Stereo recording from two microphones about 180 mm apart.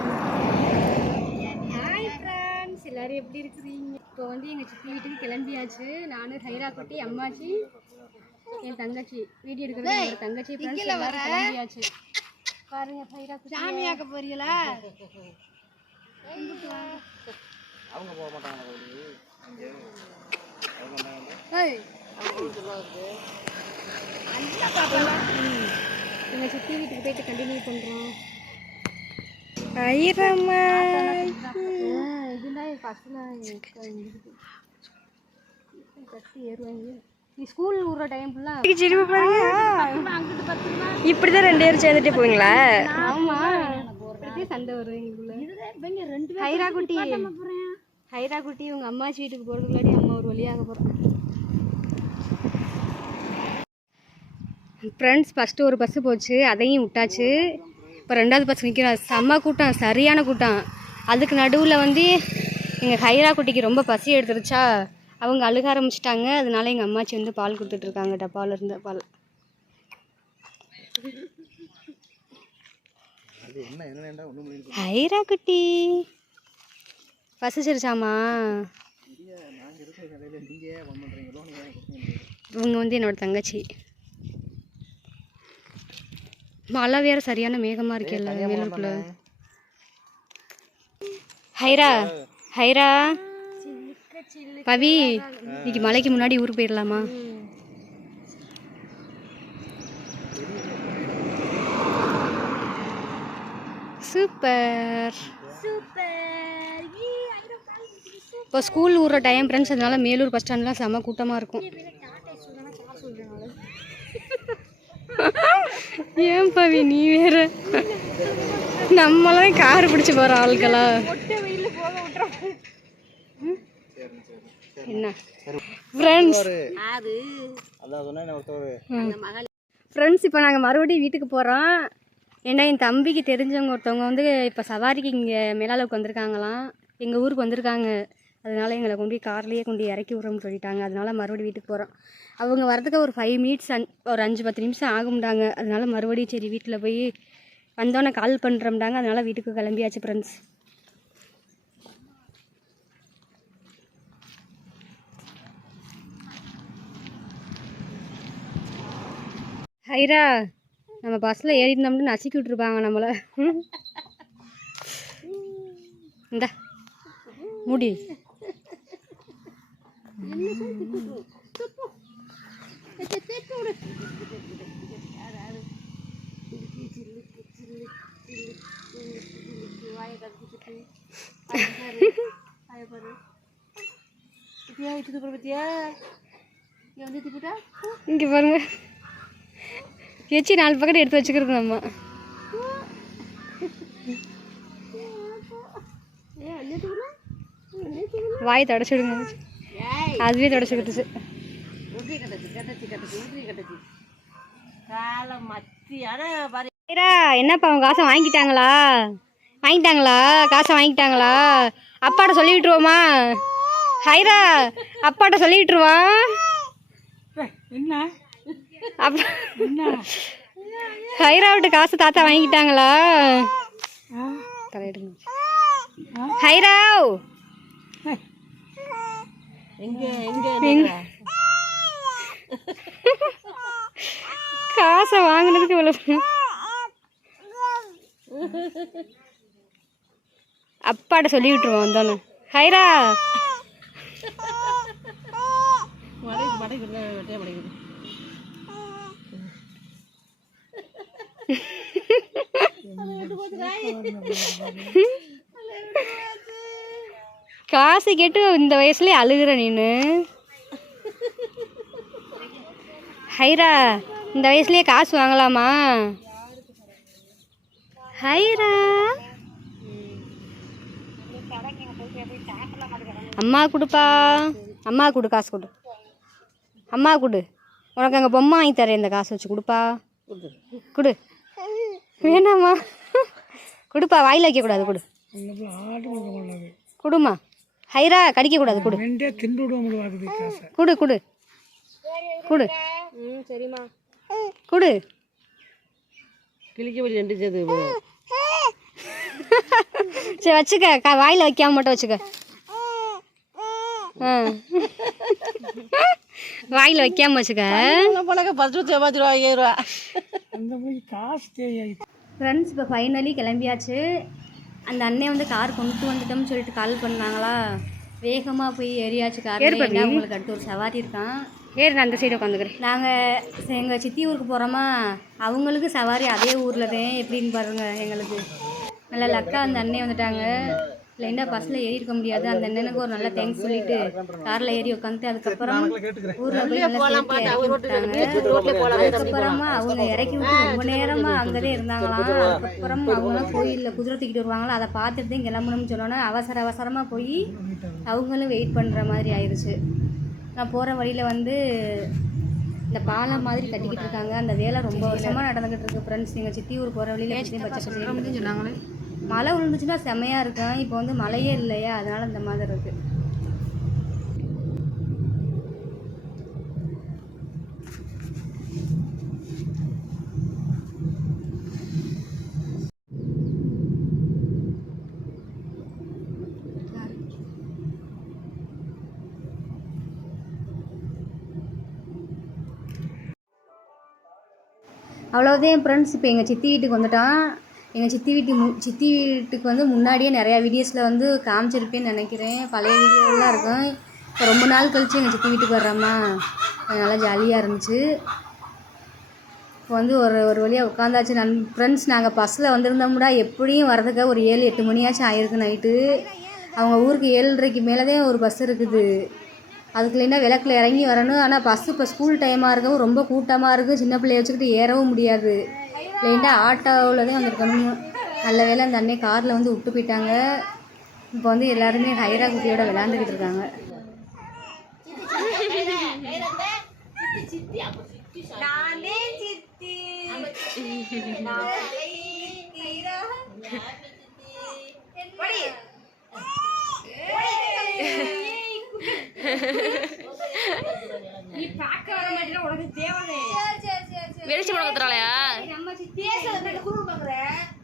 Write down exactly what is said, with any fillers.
Hi friends, எல்லாரும் எப்படி இருக்கிறீங்க? இப்போ வந்து எங்கள் சித்தி வீட்டுக்கு கிளம்பியாச்சு. நானும் ஹைரா குட்டி, அம்மாச்சி, என் தங்கச்சி வீடியோ எடுக்கிறது. என் தங்கச்சி ஃப்ரெண்ட்ஸ் எல்லாரும் கிளம்பியாச்சு. பாருங்க, ஹைரா குட்டி சாமியாக்க போறீங்களா? அவங்க போக மாட்டாங்க. எங்கள் சித்தி வீட்டுக்கு போயிட்டு கண்டினியூ பண்ணுறோம். ஐரம்மா இதுதான் பஸ்ஸில் பஸ் ஏறுவாங்க. நீ ஸ்கூல் விடுற டைம் ஃபுல்லாக இப்படி தான் ரெண்டு பேரும் சேர்ந்துட்டே போவீங்களா? ஆமாம், சண்டை வருவீங்களுக்குள்ள. ஹைரா குட்டி ஹைரா குட்டி உங்கள் அம்மாச்சி வீட்டுக்கு போகிறதுக்கு முன்னாடி அம்மா ஒரு வழியாக போகிறோம். ஃப்ரெண்ட்ஸ், ஃபஸ்ட்டு ஒரு பஸ்ஸு போச்சு, அதையும் விட்டாச்சு. இப்போ ரெண்டாவது பஸ் நிற்கிறா. செம்ம கூட்டம், சரியான கூட்டம். அதுக்கு நடுவில் வந்து எங்கள் ஹைரா குட்டிக்கு ரொம்ப பசி எடுத்துருச்சா, அவங்க அழுக ஆரம்பிச்சிட்டாங்க. அதனால எங்கள் அம்மாச்சி வந்து பால் கொடுத்துட்ருக்காங்க, டப்பாவில் இருந்த பால். ஹைரா குட்டி பசிச்சிருச்சாமா? இவங்க வந்து என்னோட தங்கச்சி. மழை வேறு சரியான மேகமாக இருக்கல வேலூருக்குள்ள. ஹைரா ஹைரா பவி, இன்னைக்கு மலைக்கு முன்னாடி ஊருக்கு போயிடலாமா? Super super. இப்போ ஸ்கூல் விடுற டைம் ஃப்ரெண்ட்ஸ், அதனால மேலூர் பஸ் ஸ்டாண்ட்லாம் செம்ம கூட்டமாக இருக்கும். ஏன் பவி நீ வேற, நம்மளாம் கார் பிடிச்சி போகிற ஆளுங்களா? என்ன ஃப்ரெண்ட்ஸ் ஃப்ரெண்ட்ஸ் இப்போ நாங்கள் மறுபடியும் வீட்டுக்கு போகிறோம். ஏன்னா என் தம்பிக்கு தெரிஞ்சவங்க ஒருத்தவங்க வந்து இப்போ சவாரிக்கு இங்கே மேலாளவுக்கு வந்திருக்காங்களாம், எங்கள் ஊருக்கு வந்திருக்காங்க. அதனால எங்களை கொண்டு போய் கார்லேயே கொண்டு இறக்கி விட்றோம்னு சொல்லிட்டாங்க. அதனால மறுபடியும் வீட்டுக்கு போகிறோம். அவங்க வரதுக்கு ஒரு ஃபைவ் மினிட்ஸ் அஞ் ஒரு அஞ்சு பத்து நிமிஷம் ஆகும்டாங்க. அதனால மறுபடியும் சரி வீட்டில் போய் வந்தோன்னே கால் பண்ணுறோம்டாங்க. அதனால் வீட்டுக்கு கிளம்பியாச்சு ஃப்ரெண்ட்ஸ். ஹைரா, நம்ம பஸ்ஸில் ஏறியிருந்தோம்னு நசுக்கி விட்ருப்பாங்க நம்மளை. இந்த முடி இங்கே பாருங்க, வச்சு நாலு பக்கெட் எடுத்து வச்சுக்கிறது நம்ம. வாய் தொடச்சிடுங்க, அதுவே தொடச்சிக்கிட்டுச்சு. என்னப்பா அவங்க காசை வாங்கிட்டாங்களா? வாங்கிட்டாங்களா? காசை வாங்கிட்டாங்களா? அப்பாட்ட சொல்லி விட்டுருவோமா? ஹைரா, அப்பாட்ட சொல்லி விட்டுருவா. என்ன அப்பா ஹைரா விட்டு காசு தாத்தா வாங்கிட்டாங்களா? ஹைரா காசை வாங்கினதுக்கு இவ்வளோ. அப்பாட்ட சொல்லி விட்டுருவோம் வந்தோன்னு. ஹைரா காசு கேட்டு இந்த வயசுலயே அழுகுற நீனு. ஹைரா இந்த வயசுலயே காசு வாங்கலாமா? ஹைரா அம்மா கொடுப்பா, அம்மா கொடு, காசு கொடு, அம்மா கொடு. உனக்கு அங்கே பொம்மை வாங்கி தரேன், இந்த காசு வச்சு கொடுப்பா. கொடு. வேணாம்மா கொடுப்பா, வாயில் வைக்கக்கூடாது. கொடு கொடுமா. ஹைரா கடிக்கக்கூடாது. கொடு கொடு கொடு கொடு. சரிம்மா கொடு. கிளிக்க ரெண்டு சேர்த்து சரி வச்சுக்க, வாயில் வைக்காம மட்டும் வச்சுக்க. ஆ வாயில் வைக்காம வச்சுக்க. பத்து ரூபா ஏழு ரூபா ஃப்ரெண்ட்ஸ். இப்போ ஃபைனலி கிளம்பியாச்சு. அந்த அண்ணன் வந்து கார் கொண்டு வந்துட்டோம்னு சொல்லிட்டு கால் பண்ணாங்களா, வேகமாக போய் ஏறியாச்சு. கார் உங்களுக்கு அடுத்து ஒரு சவாரி இருக்கான். ஏறி நான் அந்த சைடு உட்காந்துக்கிறேன். நாங்கள் எங்கள் சித்தி ஊருக்கு போகிறோமா, அவங்களுக்கு சவாரி அதே ஊரில் தான். எப்படின்னு பாருங்கள், எங்களுக்கு நல்ல லக்கா அந்த அண்ணன் வந்துட்டாங்க. இல்லைன்னா பஸ்ஸில் ஏறி இருக்க முடியாது. அந்த அண்ணனுக்கு ஒரு நல்ல தேங்க்ஸ் சொல்லிட்டு காரில் ஏறி உட்காந்துட்டு அதுக்கப்புறம் ஊரில் போய் நல்லா சேர்த்து இறக்கி விட்டாங்க. அதுக்கப்புறமா அவங்க இறக்கி விட்டு ரொம்ப நேரமாக அங்கேதான் இருந்தாங்களாம். அதுக்கப்புறம் அவங்க கோயிலில் குதிரை தூக்கிட்டு வருவாங்களா, அதை பார்த்துட்டு தான் கிளம்பணும்னு சொன்னோன்னே அவசர அவசரமாக போய் அவங்களும் வெயிட் பண்ணுற மாதிரி ஆயிடுச்சு. நான் போகிற வழியில் வந்து இந்த பாலம் மாதிரி கட்டிக்கிட்டு இருக்காங்க. அந்த வேலை ரொம்ப வருஷமாக நடந்துக்கிட்டு இருக்கு ஃப்ரெண்ட்ஸ். எங்கள் சித்தி ஊர் போகிற வழியில் பச்சை பச்சை சொன்னாங்களே, மழை விழுந்துச்சுன்னா செம்மையாக இருக்கும். இப்போ வந்து மழையே இல்லையா, அதனால் இந்த மாதிரி இருக்குது. அவ்வளோதான் ஃப்ரெண்ட்ஸ். இப்போ எங்கள் சித்தி வீட்டுக்கு வந்துட்டான். எங்கள் சித்தி வீட்டு மு சித்தி வீட்டுக்கு வந்து முன்னாடியே நிறையா வீடியோஸில் வந்து காமிச்சிருப்பேன்னு நினைக்கிறேன். பழைய வீடியோலாம் இருக்கும். இப்போ ரொம்ப நாள் கழிச்சு எங்கள் சித்தி வீட்டுக்கு வர்றோமா, நல்லா ஜாலியாக இருந்துச்சு. இப்போ வந்து ஒரு ஒரு வழியாக உட்காந்தாச்சு. நான் ஃப்ரெண்ட்ஸ் நாங்கள் பஸ்ஸில் வந்திருந்தோம்னா எப்படியும் வரதுக்காக ஒரு ஏழு எட்டு மணியாச்சும் ஆயிருக்கு நைட்டு. அவங்க ஊருக்கு ஏழரைக்கு மேலே தான் ஒரு பஸ் இருக்குது. அதுக்குள்ளேன்னா விளக்கில் இறங்கி வரணும். ஆனால் பஸ்ஸு இப்போ ஸ்கூல் டைமாக இருக்கவும் ரொம்ப கூட்டமாக இருக்குது. சின்ன பிள்ளைய வச்சுக்கிட்டு ஏறவும் முடியாது. இல்லைன்னா ஆட்டோவில் தான் வந்துருக்கணும். நல்ல வேலை அந்த அன்னைக்கு காரில் வந்து விட்டு போயிட்டாங்க. இப்போ வந்து எல்லாருமே ஹைரா குட்டியோட விளையாண்டுக்கிட்டு இருக்காங்க. வெளிச்சம் கொடுக்குறாளையா?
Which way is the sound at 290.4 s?
65° left (ahead or behind).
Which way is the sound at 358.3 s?
Centre (ahead or behind).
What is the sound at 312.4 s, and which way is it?
A woman's voice, 10° left (ahead or behind).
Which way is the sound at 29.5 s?
Centre (ahead or behind).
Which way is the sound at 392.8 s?
50° left (ahead or behind).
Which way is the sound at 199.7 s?
Centre (ahead or behind).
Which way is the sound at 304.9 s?
20° right (ahead or behind).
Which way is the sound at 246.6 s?
35° right (ahead or behind).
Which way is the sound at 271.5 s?
40° right (ahead or behind).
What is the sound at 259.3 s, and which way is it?
A woman's voice, 5° right (ahead or behind).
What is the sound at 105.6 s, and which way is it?
Female singing, 65° right (ahead or behind).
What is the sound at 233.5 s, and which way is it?
Baby cry, 20° right (ahead or behind).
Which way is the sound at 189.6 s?
Centre (ahead or behind).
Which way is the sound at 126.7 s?
10° right (ahead or behind).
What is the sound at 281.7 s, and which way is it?
Babbling, centre (ahead or behind).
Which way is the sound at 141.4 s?
15° left (ahead or behind).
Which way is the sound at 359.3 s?
15° left (ahead or behind).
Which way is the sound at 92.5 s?
5° right (ahead or behind).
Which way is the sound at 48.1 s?
10° right (ahead or behind).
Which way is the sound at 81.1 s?
40° right (ahead or behind).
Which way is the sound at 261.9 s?
30° right (ahead or behind).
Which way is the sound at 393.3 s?
15° left (ahead or behind).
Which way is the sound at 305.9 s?
Centre (ahead or behind).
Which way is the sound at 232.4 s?
30° right (ahead or behind).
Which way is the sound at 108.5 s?
Centre (ahead or behind).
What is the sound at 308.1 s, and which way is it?
Speech, 25° right (ahead or behind).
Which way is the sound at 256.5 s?
20° right (ahead or behind).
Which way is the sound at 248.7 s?
20° right (ahead or behind).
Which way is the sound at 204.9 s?
10° right (ahead or behind).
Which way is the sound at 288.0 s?
45° left (ahead or behind).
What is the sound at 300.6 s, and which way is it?
A woman's voice, centre (ahead or behind).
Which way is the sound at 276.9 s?
Centre (ahead or behind).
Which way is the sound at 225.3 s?
20° right (ahead or behind).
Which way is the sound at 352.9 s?
20° left (ahead or behind).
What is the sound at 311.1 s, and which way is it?
Speech, 40° left (ahead or behind).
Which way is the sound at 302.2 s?
20° right (ahead or behind).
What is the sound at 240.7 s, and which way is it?
Speech, 10° right (ahead or behind).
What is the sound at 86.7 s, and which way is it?
Speech, centre (ahead or behind).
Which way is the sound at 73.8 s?
50° right (ahead or behind).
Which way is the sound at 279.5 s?
Centre (ahead or behind).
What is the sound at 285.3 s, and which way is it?
Speech, 50° left (ahead or behind).